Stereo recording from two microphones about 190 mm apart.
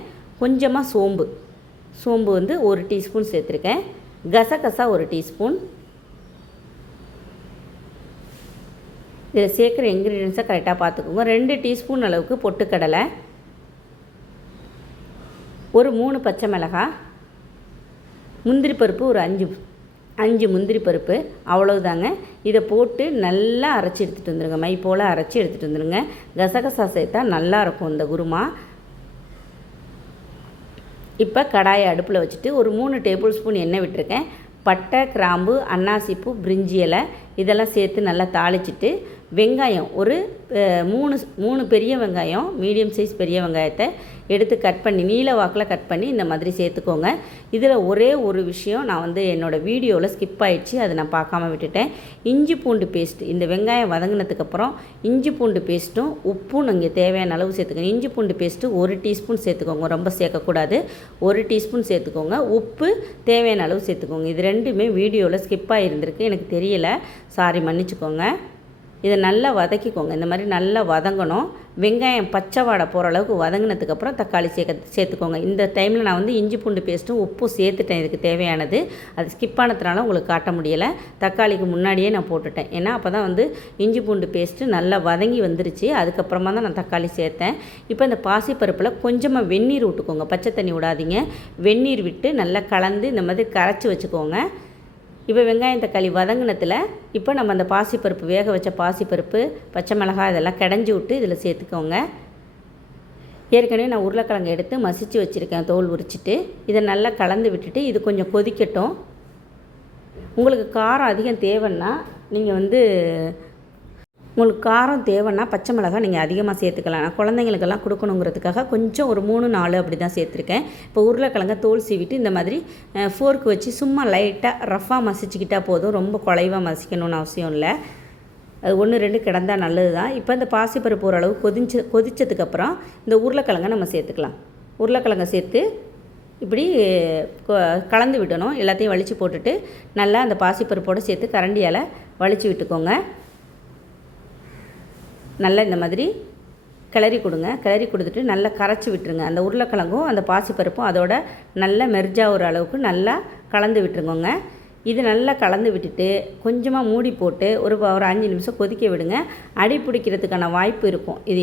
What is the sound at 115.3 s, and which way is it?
A woman's voice, 5° left (ahead or behind).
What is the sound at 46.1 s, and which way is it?
A woman's voice, 5° left (ahead or behind).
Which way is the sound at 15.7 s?
5° left (ahead or behind).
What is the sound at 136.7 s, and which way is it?
A woman's voice, 10° left (ahead or behind).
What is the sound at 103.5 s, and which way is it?
A woman's voice, 5° left (ahead or behind).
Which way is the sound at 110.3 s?
5° left (ahead or behind).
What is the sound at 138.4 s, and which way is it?
A woman's voice, 5° left (ahead or behind).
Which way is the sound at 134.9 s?
10° left (ahead or behind).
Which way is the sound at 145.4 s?
10° left (ahead or behind).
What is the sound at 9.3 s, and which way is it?
A woman's voice, 10° left (ahead or behind).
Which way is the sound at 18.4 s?
5° left (ahead or behind).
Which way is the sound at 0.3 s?
5° left (ahead or behind).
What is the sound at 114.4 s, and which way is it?
A woman's voice, 10° left (ahead or behind).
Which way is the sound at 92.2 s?
5° left (ahead or behind).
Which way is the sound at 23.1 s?
10° left (ahead or behind).